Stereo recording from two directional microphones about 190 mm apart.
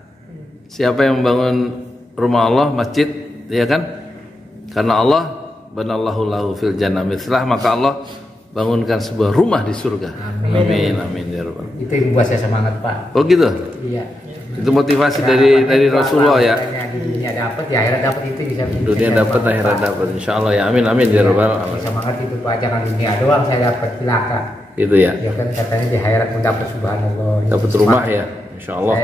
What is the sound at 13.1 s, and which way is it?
A man's voice, centre (ahead or behind).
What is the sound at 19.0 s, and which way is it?
Speech, 10° right (ahead or behind).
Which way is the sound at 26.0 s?
15° left (ahead or behind).